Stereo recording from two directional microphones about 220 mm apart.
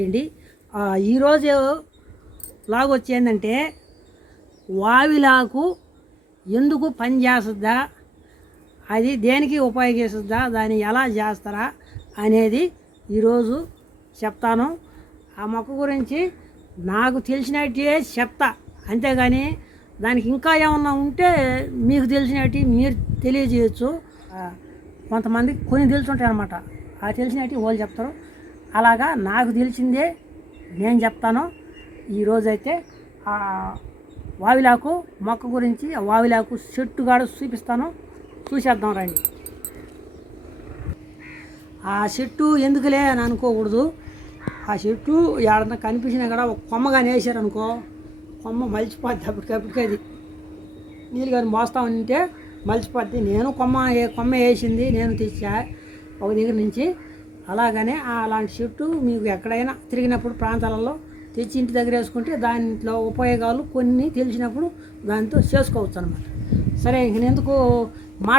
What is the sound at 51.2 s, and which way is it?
Speech, 5° right (ahead or behind).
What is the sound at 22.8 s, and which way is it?
Speech, centre (ahead or behind).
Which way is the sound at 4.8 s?
Centre (ahead or behind).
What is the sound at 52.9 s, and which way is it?
A woman's voice, 5° right (ahead or behind).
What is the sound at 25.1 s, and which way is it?
Speech, 10° right (ahead or behind).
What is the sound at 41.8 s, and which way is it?
Speech, 10° right (ahead or behind).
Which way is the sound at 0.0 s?
5° right (ahead or behind).